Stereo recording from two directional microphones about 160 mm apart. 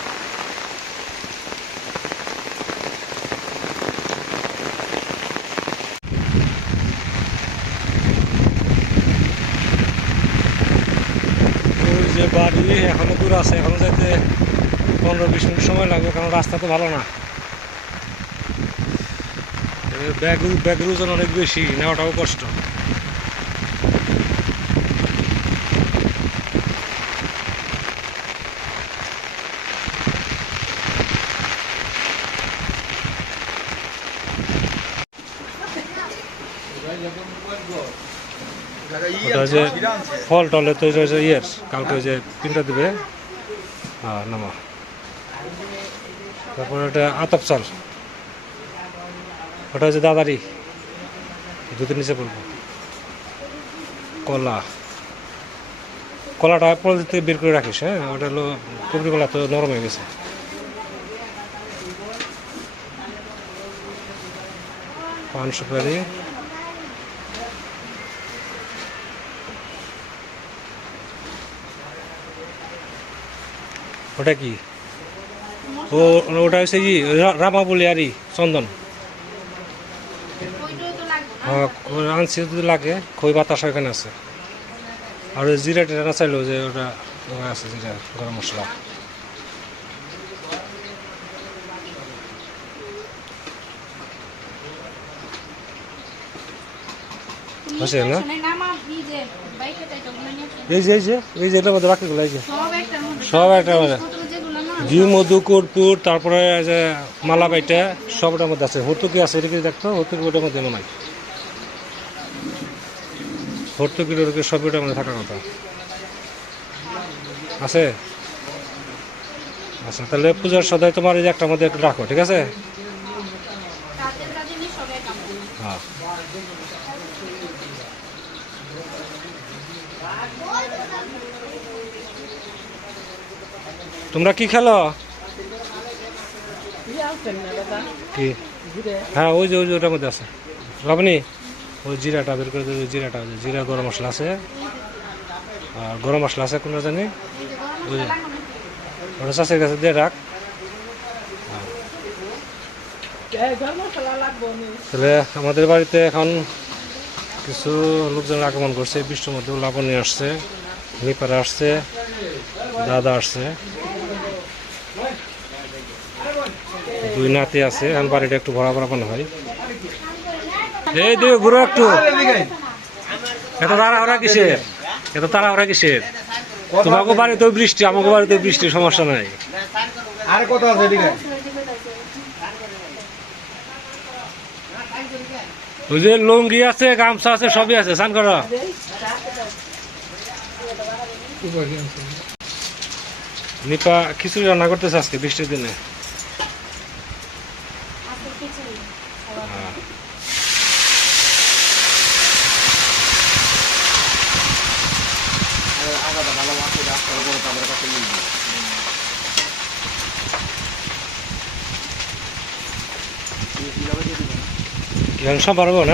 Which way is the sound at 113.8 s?
5° right (ahead or behind).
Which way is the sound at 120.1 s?
5° right (ahead or behind).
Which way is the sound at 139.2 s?
15° right (ahead or behind).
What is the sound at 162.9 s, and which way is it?
Speech, 5° left (ahead or behind).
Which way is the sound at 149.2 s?
5° right (ahead or behind).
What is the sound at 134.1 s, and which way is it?
Speech, centre (ahead or behind).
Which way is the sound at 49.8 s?
5° right (ahead or behind).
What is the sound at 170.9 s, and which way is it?
A man's voice, 10° right (ahead or behind).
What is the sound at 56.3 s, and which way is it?
Speech, centre (ahead or behind).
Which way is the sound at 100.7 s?
20° right (ahead or behind).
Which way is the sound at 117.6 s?
10° right (ahead or behind).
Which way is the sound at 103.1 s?
5° right (ahead or behind).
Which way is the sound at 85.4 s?
Centre (ahead or behind).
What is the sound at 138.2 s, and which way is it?
Speech, centre (ahead or behind).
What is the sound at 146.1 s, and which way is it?
Speech, 5° right (ahead or behind).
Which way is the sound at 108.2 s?
20° right (ahead or behind).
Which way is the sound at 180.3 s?
30° left (ahead or behind).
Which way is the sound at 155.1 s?
Centre (ahead or behind).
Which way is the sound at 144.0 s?
5° right (ahead or behind).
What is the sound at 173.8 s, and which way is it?
A man's voice, 15° right (ahead or behind).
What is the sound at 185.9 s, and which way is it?
A man's voice, 10° right (ahead or behind).